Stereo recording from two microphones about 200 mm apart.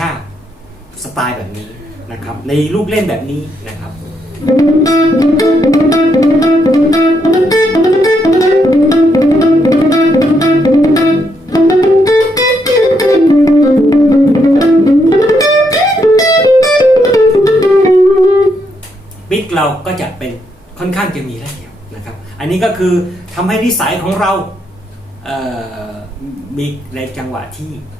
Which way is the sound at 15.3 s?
15° left (ahead or behind).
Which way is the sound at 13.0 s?
15° left (ahead or behind).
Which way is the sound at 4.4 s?
15° left (ahead or behind).